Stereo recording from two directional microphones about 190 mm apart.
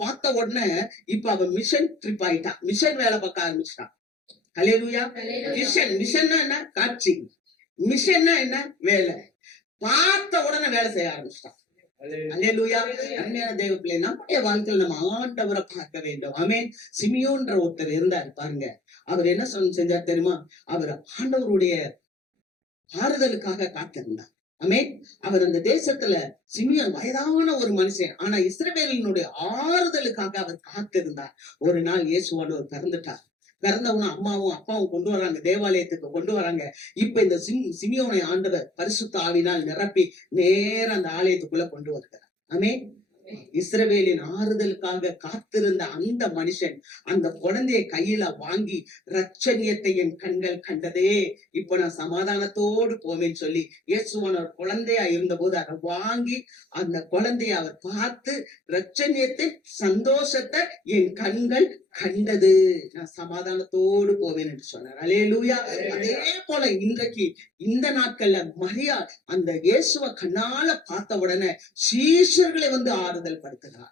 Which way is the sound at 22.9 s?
35° left (ahead or behind).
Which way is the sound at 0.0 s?
35° left (ahead or behind).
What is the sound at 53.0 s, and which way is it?
Speech, 35° left (ahead or behind).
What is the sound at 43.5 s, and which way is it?
Speech, 35° left (ahead or behind).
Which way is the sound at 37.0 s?
35° left (ahead or behind).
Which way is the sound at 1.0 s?
35° left (ahead or behind).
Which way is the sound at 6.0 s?
35° left (ahead or behind).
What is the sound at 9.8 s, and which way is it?
Speech, 35° left (ahead or behind).